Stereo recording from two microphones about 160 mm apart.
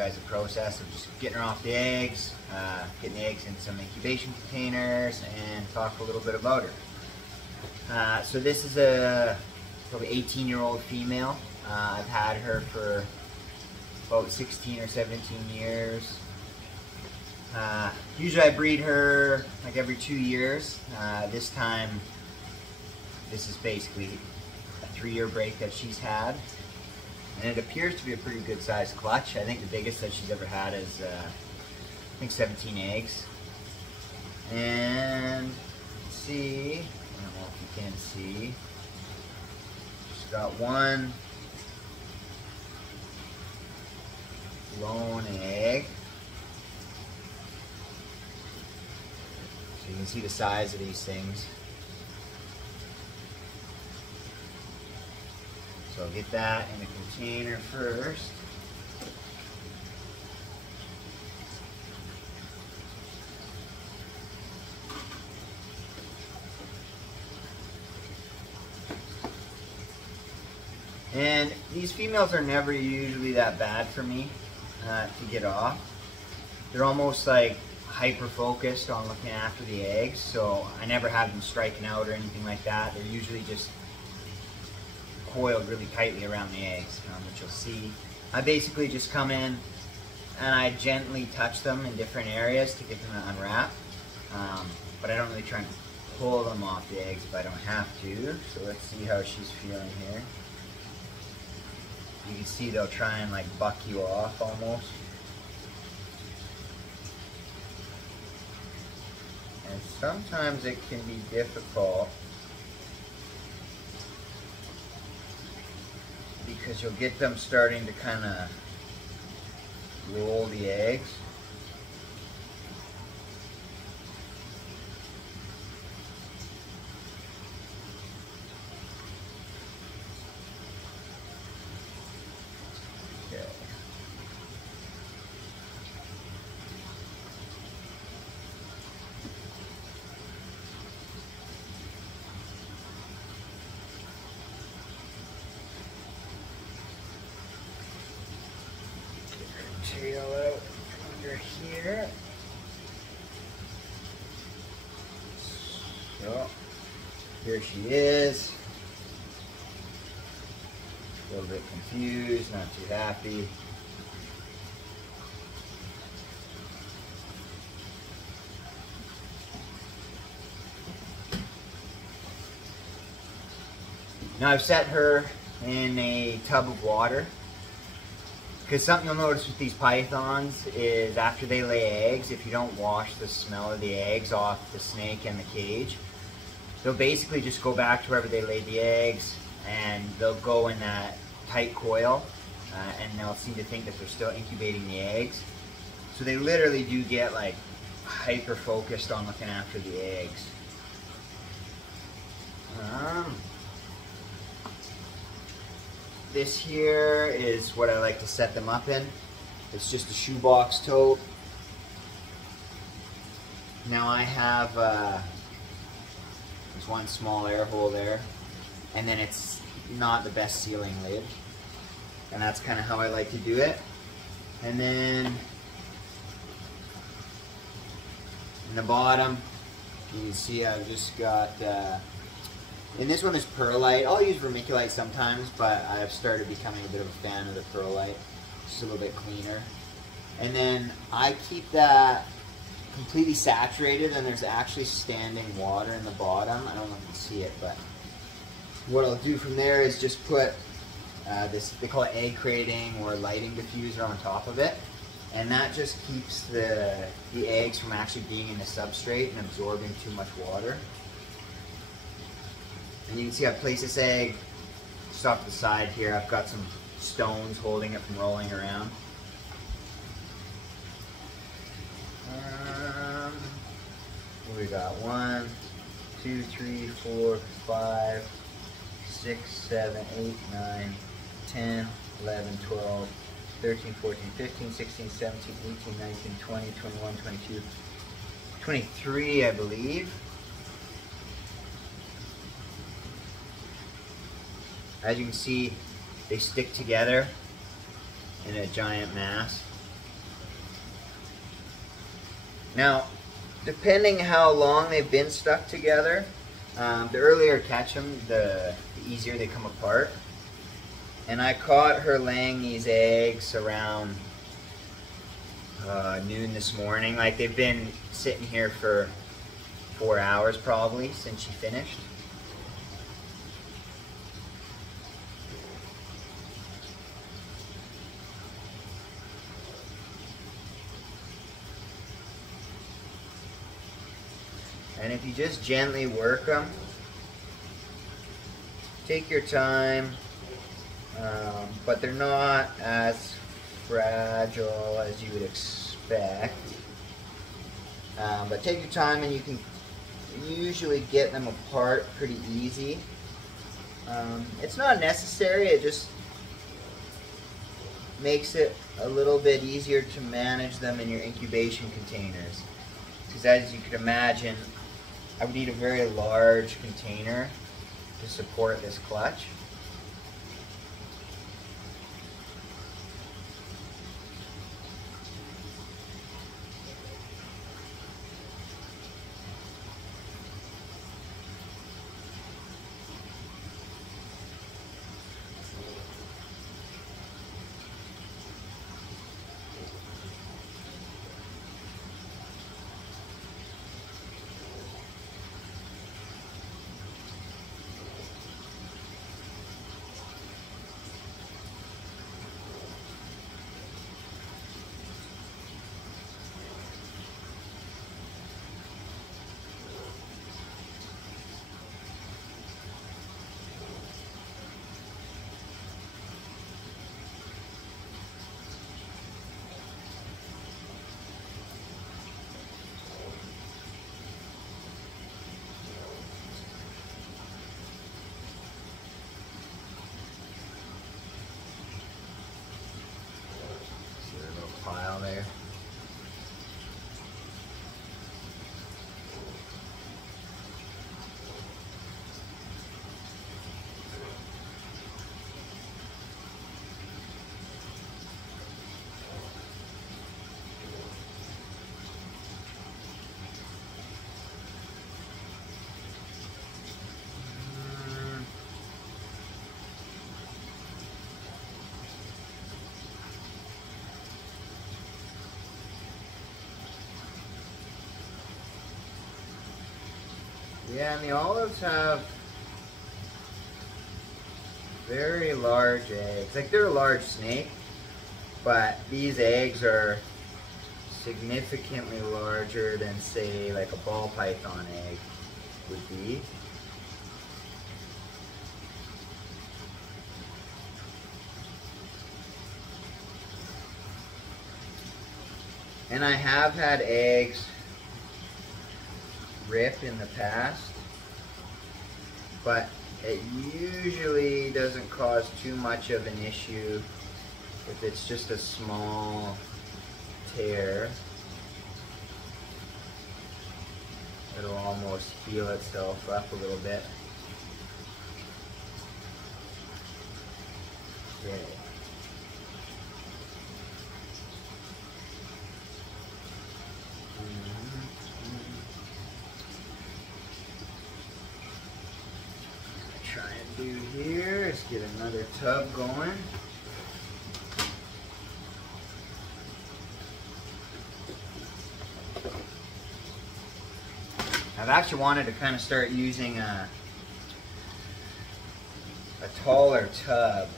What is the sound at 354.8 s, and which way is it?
Speech, centre (ahead or behind).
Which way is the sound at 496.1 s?
10° left (ahead or behind).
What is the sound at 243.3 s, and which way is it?
Speech, 35° left (ahead or behind).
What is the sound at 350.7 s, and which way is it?
Speech, 5° left (ahead or behind).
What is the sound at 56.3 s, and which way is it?
Speech, centre (ahead or behind).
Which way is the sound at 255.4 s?
25° left (ahead or behind).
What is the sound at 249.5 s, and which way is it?
Speech, 25° left (ahead or behind).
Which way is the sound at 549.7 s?
Centre (ahead or behind).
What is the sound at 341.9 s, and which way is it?
Speech, centre (ahead or behind).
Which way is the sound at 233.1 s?
35° left (ahead or behind).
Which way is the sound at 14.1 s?
5° left (ahead or behind).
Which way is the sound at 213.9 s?
25° left (ahead or behind).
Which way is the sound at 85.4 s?
10° left (ahead or behind).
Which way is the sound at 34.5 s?
5° left (ahead or behind).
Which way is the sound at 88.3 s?
10° left (ahead or behind).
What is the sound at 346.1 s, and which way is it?
Speech, centre (ahead or behind).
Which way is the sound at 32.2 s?
10° left (ahead or behind).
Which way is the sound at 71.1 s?
5° left (ahead or behind).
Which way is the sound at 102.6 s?
5° left (ahead or behind).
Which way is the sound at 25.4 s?
5° left (ahead or behind).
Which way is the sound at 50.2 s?
5° left (ahead or behind).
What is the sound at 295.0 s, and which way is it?
Speech, centre (ahead or behind).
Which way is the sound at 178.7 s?
10° left (ahead or behind).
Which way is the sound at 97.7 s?
10° left (ahead or behind).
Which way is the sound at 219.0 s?
30° left (ahead or behind).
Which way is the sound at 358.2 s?
Centre (ahead or behind).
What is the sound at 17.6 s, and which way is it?
Speech, 5° left (ahead or behind).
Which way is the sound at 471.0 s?
10° left (ahead or behind).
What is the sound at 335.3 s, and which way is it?
Speech, centre (ahead or behind).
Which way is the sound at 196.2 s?
5° left (ahead or behind).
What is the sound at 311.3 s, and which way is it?
Speech, centre (ahead or behind).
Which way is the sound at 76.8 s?
5° left (ahead or behind).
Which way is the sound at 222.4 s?
20° left (ahead or behind).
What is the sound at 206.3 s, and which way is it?
Speech, 10° left (ahead or behind).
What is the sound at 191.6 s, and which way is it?
Speech, 10° left (ahead or behind).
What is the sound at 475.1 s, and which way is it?
Speech, 10° left (ahead or behind).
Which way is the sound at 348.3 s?
5° left (ahead or behind).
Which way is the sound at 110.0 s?
10° left (ahead or behind).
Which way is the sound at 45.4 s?
5° left (ahead or behind).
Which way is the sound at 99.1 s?
5° left (ahead or behind).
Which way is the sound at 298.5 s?
5° left (ahead or behind).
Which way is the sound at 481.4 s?
10° left (ahead or behind).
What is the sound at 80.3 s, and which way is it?
Speech, 5° left (ahead or behind).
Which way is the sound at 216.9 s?
35° left (ahead or behind).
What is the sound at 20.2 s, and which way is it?
Speech, 5° left (ahead or behind).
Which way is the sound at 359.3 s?
Centre (ahead or behind).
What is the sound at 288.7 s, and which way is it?
Speech, 5° left (ahead or behind).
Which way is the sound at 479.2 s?
10° left (ahead or behind).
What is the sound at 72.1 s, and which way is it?
Speech, 10° left (ahead or behind).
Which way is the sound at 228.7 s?
25° left (ahead or behind).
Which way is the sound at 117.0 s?
5° left (ahead or behind).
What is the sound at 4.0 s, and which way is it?
Speech, 5° left (ahead or behind).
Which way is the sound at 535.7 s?
10° left (ahead or behind).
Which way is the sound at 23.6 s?
5° left (ahead or behind).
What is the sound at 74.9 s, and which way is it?
Speech, 10° left (ahead or behind).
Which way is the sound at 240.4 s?
35° left (ahead or behind).